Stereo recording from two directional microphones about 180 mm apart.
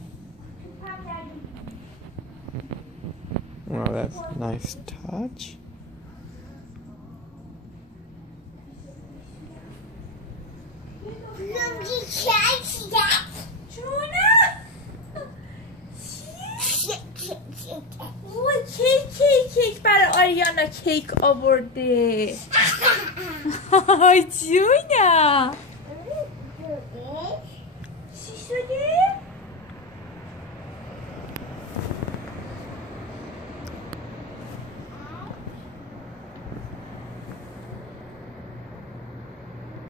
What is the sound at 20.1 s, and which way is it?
A woman's voice, 70° left (ahead or behind).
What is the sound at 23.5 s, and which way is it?
Speech, 40° left (ahead or behind).